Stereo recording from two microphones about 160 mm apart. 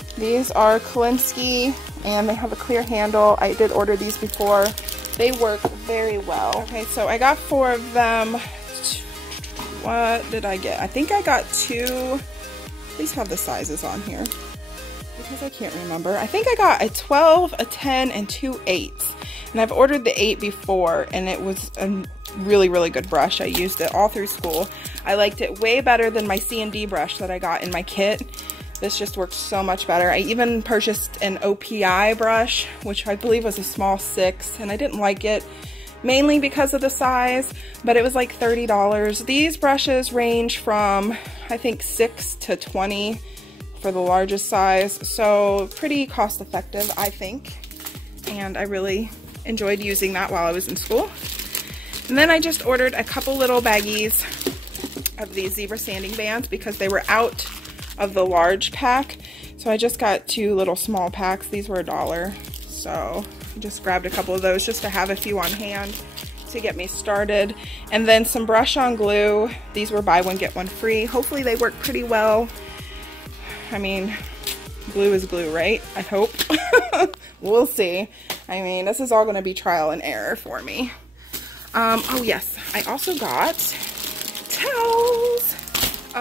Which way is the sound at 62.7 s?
25° right (ahead or behind).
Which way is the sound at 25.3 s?
5° right (ahead or behind).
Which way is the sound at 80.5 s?
5° right (ahead or behind).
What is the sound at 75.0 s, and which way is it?
A woman's voice, 5° right (ahead or behind).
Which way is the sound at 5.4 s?
25° right (ahead or behind).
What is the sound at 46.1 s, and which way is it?
Speech, 20° right (ahead or behind).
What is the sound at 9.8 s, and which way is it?
Speech, 5° right (ahead or behind).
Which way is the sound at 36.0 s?
10° right (ahead or behind).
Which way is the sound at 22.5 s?
5° left (ahead or behind).